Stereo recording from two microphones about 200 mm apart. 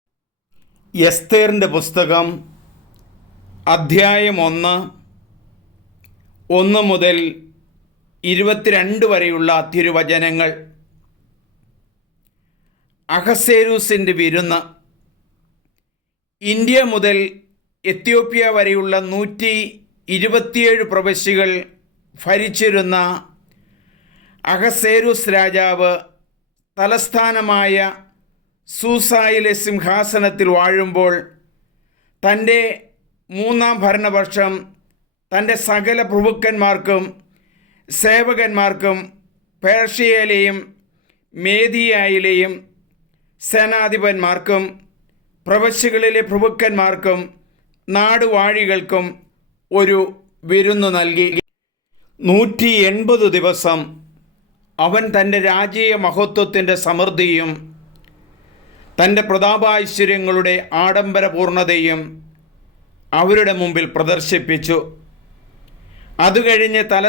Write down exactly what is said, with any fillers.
എസ്തേറിൻ്റെ പുസ്തകം അധ്യായം ഒന്ന് ഒന്ന് മുതൽ ഇരുപത്തിരണ്ട് വരെയുള്ള തിരുവചനങ്ങൾ. അഹസ്വേരോസിൻ്റെ വിരുന്ന്. ഇന്ത്യ മുതൽ എത്യോപ്യ വരെയുള്ള നൂറ്റി ഇരുപത്തിയേഴ് പ്രവിശ്യകൾ ഭരിച്ചിരുന്ന അഹസ്വേരോസ് രാജാവ് തലസ്ഥാനമായ സൂസായിലെ സിംഹാസനത്തിൽ വാഴുമ്പോൾ തൻ്റെ മൂന്നാം ഭരണവർഷം തൻ്റെ സകല പ്രഭുക്കന്മാർക്കും സേവകന്മാർക്കും പേർഷ്യയിലെയും മേദിയയിലെയും സേനാധിപന്മാർക്കും പ്രവിശ്യകളിലെ പ്രഭുക്കന്മാർക്കും നാടുവാഴികൾക്കും ഒരു വിരുന്നു നൽകി. നൂറ്റി എൺപത് ദിവസം അവൻ തൻ്റെ രാജീയ മഹത്വത്തിൻ്റെ സമൃദ്ധിയും തൻ്റെ പ്രതാപൈശ്വര്യങ്ങളുടെ ആഡംബരപൂർണതയും അവരുടെ മുമ്പിൽ പ്രദർശിപ്പിച്ചു. അതുകഴിഞ്ഞ് തല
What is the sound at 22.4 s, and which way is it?
Speech, 40° left (ahead or behind).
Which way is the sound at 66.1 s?
35° left (ahead or behind).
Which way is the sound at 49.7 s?
25° left (ahead or behind).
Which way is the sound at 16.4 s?
35° left (ahead or behind).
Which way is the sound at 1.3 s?
15° left (ahead or behind).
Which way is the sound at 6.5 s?
25° left (ahead or behind).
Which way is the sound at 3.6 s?
25° left (ahead or behind).